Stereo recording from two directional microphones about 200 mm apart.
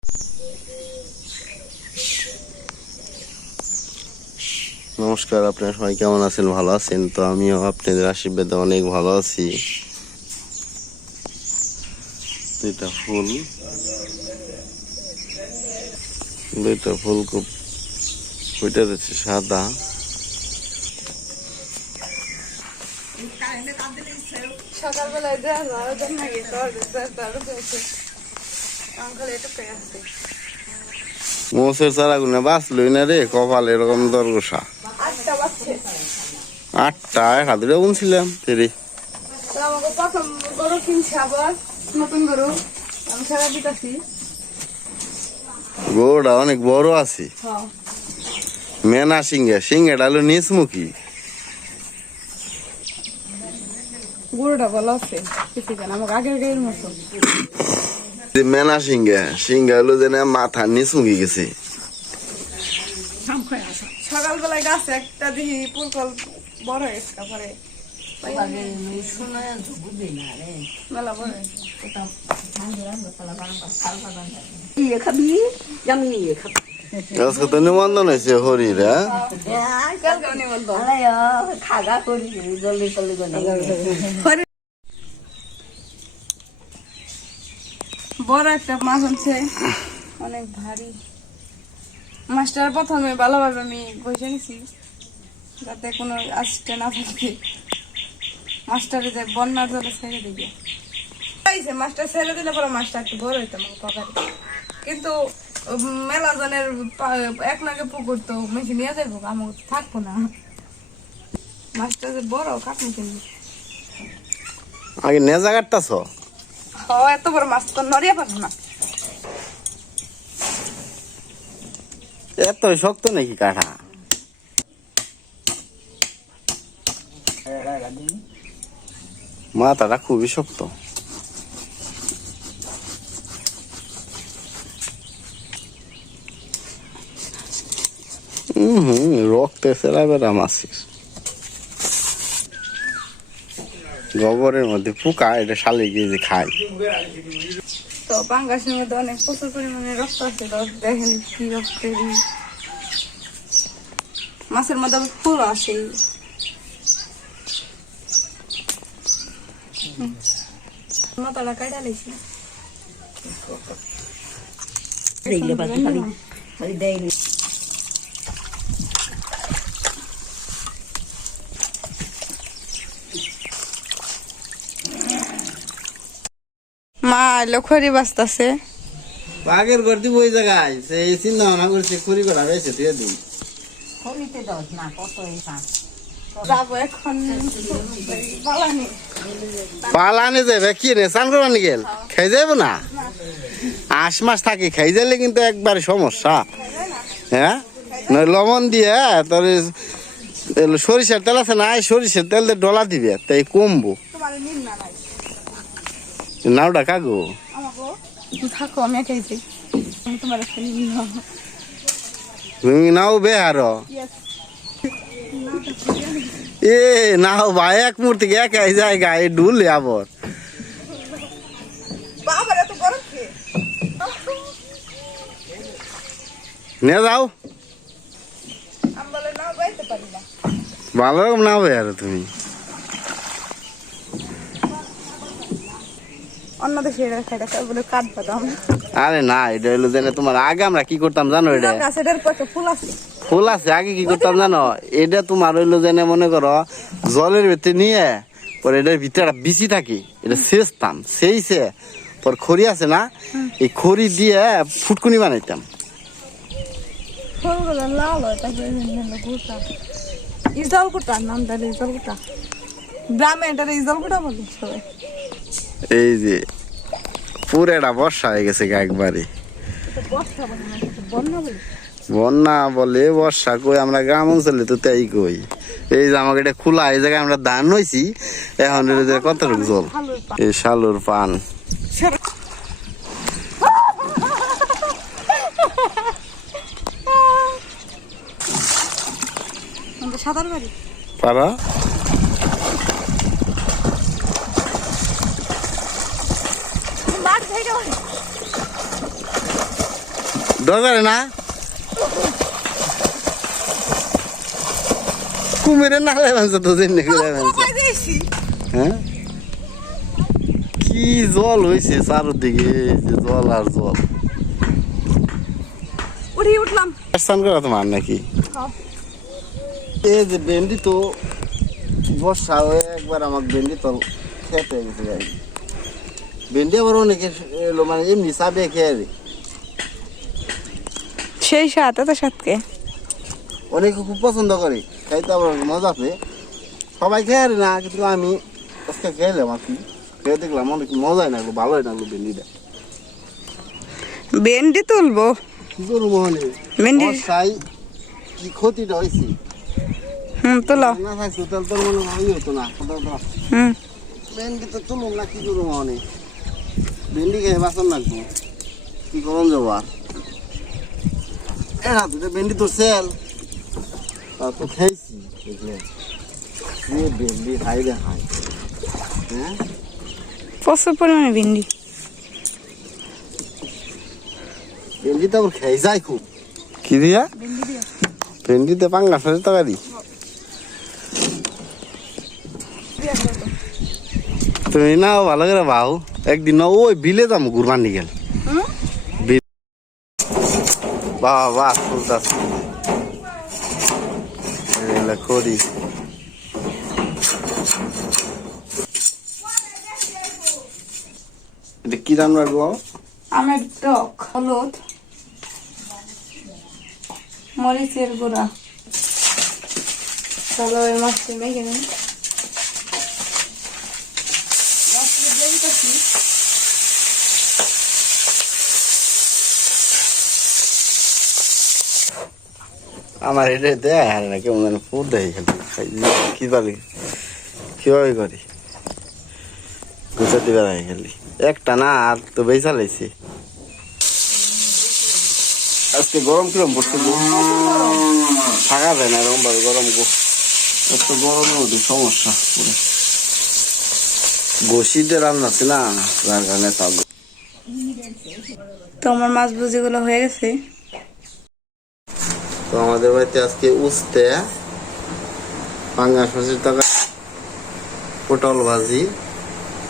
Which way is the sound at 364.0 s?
10° right (ahead or behind).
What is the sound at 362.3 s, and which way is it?
Speech, centre (ahead or behind).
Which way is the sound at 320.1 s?
30° right (ahead or behind).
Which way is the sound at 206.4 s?
Centre (ahead or behind).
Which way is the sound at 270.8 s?
10° left (ahead or behind).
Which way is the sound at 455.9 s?
Centre (ahead or behind).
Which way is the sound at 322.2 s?
25° right (ahead or behind).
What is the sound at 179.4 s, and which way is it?
A man's voice, 60° right (ahead or behind).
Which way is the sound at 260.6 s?
20° right (ahead or behind).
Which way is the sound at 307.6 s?
25° right (ahead or behind).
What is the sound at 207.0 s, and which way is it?
Speech, centre (ahead or behind).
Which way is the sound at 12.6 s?
5° left (ahead or behind).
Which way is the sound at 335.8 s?
20° right (ahead or behind).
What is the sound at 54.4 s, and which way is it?
Speech, 30° right (ahead or behind).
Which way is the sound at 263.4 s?
20° right (ahead or behind).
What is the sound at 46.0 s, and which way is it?
Speech, centre (ahead or behind).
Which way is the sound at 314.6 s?
10° right (ahead or behind).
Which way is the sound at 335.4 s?
Centre (ahead or behind).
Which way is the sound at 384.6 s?
5° right (ahead or behind).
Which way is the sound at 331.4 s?
Centre (ahead or behind).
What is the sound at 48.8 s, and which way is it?
Speech, centre (ahead or behind).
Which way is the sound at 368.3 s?
15° right (ahead or behind).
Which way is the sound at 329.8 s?
50° right (ahead or behind).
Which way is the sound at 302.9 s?
25° right (ahead or behind).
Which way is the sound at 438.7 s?
10° right (ahead or behind).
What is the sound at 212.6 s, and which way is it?
Speech, centre (ahead or behind).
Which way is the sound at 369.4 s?
15° right (ahead or behind).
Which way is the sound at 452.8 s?
5° right (ahead or behind).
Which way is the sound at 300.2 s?
Centre (ahead or behind).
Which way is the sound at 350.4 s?
Centre (ahead or behind).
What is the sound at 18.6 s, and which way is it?
Speech, 5° right (ahead or behind).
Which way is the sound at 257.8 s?
Centre (ahead or behind).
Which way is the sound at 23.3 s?
60° right (ahead or behind).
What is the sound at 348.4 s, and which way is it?
Speech, 20° right (ahead or behind).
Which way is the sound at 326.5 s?
25° right (ahead or behind).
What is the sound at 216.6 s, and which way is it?
Speech, 5° right (ahead or behind).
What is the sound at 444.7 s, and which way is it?
Speech, centre (ahead or behind).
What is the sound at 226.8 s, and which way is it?
Speech, 5° right (ahead or behind).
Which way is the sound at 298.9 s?
15° right (ahead or behind).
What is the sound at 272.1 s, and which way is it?
Speech, 5° right (ahead or behind).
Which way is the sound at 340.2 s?
5° right (ahead or behind).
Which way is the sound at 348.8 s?
Centre (ahead or behind).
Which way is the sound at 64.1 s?
Centre (ahead or behind).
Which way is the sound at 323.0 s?
25° right (ahead or behind).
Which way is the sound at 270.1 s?
35° left (ahead or behind).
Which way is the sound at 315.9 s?
20° left (ahead or behind).